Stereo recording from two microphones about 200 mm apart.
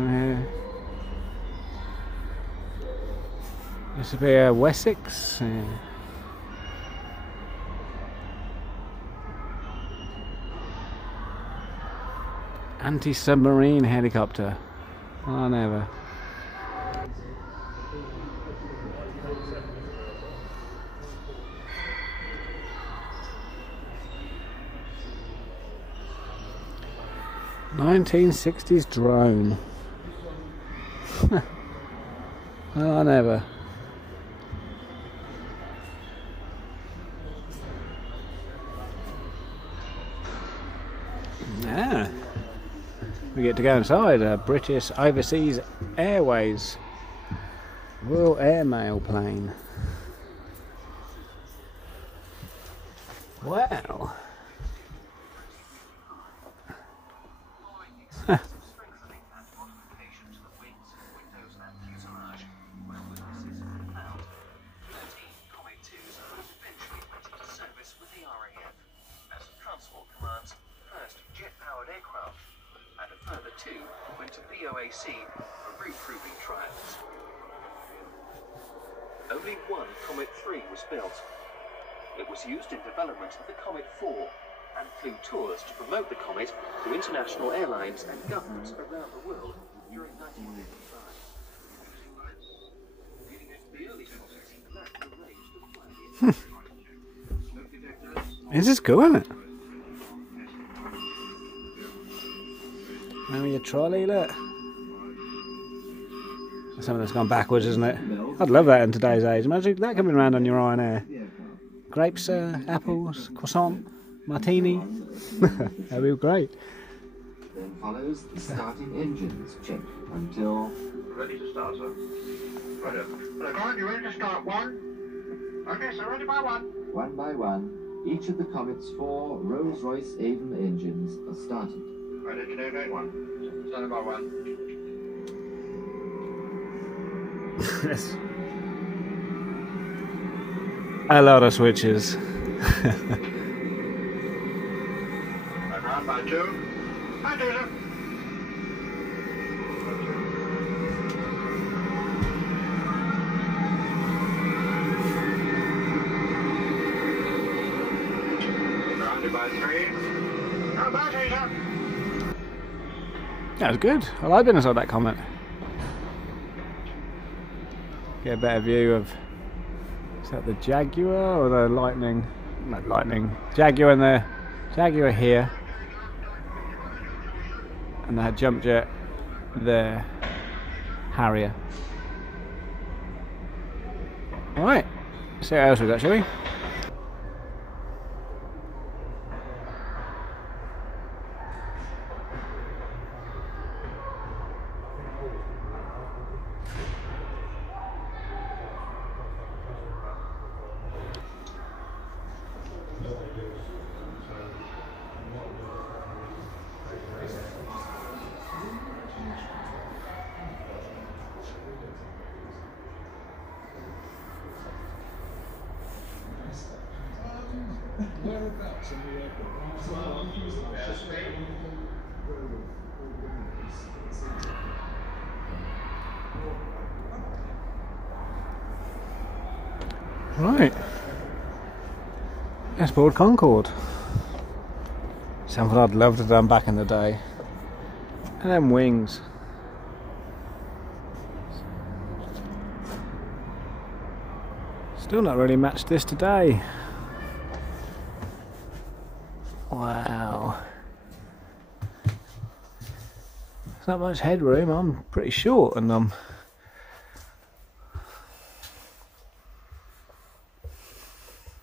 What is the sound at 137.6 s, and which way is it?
Speech, centre (ahead or behind).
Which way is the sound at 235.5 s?
15° left (ahead or behind).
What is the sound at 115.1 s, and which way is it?
Speech, 15° left (ahead or behind).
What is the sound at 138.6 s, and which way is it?
Music, centre (ahead or behind).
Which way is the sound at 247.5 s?
Centre (ahead or behind).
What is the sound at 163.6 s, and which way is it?
Speech, centre (ahead or behind).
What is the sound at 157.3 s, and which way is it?
Vehicle, centre (ahead or behind).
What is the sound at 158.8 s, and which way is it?
Radio, centre (ahead or behind).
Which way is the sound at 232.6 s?
Centre (ahead or behind).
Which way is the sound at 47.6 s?
Centre (ahead or behind).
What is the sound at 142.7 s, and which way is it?
Speech, centre (ahead or behind).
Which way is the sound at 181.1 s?
5° right (ahead or behind).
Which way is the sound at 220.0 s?
Centre (ahead or behind).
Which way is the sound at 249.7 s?
Centre (ahead or behind).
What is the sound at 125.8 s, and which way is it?
Speech, centre (ahead or behind).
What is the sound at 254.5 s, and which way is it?
Speech, 15° left (ahead or behind).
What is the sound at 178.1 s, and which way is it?
Speech, centre (ahead or behind).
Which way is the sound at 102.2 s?
Centre (ahead or behind).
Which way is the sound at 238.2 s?
Centre (ahead or behind).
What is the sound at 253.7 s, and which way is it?
Speech, centre (ahead or behind).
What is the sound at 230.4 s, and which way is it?
Speech, 5° left (ahead or behind).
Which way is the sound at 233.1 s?
15° left (ahead or behind).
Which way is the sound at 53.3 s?
Centre (ahead or behind).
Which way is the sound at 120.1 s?
Centre (ahead or behind).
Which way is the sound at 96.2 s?
Centre (ahead or behind).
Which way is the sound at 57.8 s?
Centre (ahead or behind).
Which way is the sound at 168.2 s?
Centre (ahead or behind).